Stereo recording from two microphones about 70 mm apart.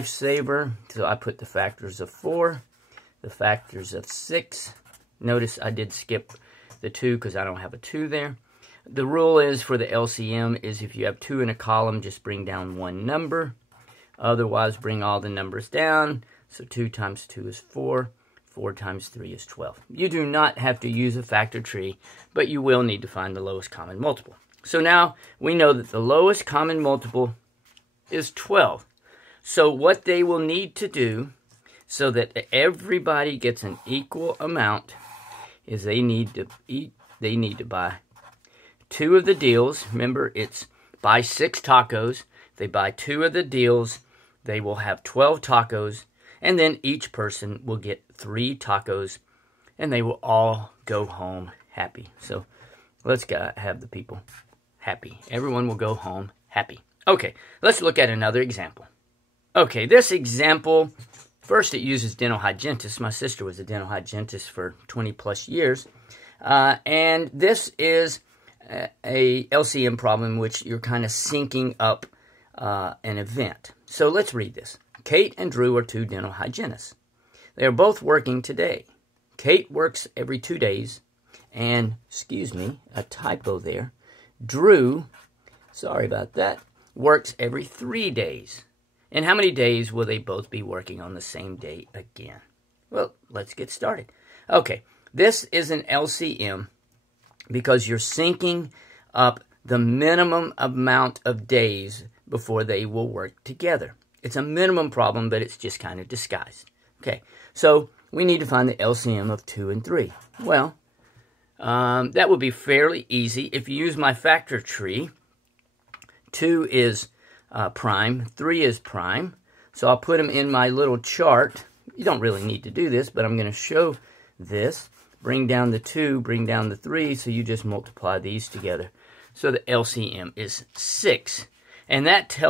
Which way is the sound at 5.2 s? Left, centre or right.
Right.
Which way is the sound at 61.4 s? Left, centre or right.
Centre.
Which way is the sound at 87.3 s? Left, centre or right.
Right.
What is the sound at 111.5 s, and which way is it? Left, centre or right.
Speech, centre.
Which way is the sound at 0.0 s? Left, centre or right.
Right.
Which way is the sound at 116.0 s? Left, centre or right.
Right.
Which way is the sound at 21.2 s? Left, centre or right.
Right.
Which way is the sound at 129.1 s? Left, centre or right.
Centre.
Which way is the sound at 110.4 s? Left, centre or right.
Right.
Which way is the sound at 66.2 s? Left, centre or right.
Right.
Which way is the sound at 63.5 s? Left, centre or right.
Right.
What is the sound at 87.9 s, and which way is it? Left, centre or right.
Speech, centre.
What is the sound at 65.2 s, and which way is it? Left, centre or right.
Speech, right.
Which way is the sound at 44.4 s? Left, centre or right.
Right.